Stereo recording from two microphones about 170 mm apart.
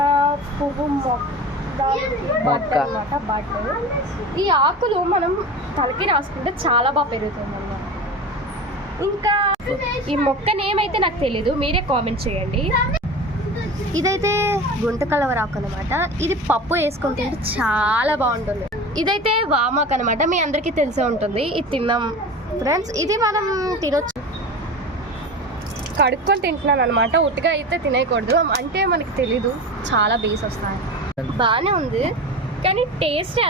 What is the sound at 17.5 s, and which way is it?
A woman's voice, 5° right (ahead or behind).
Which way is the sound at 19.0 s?
30° right (ahead or behind).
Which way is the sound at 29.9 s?
90° right.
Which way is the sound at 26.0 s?
90° right.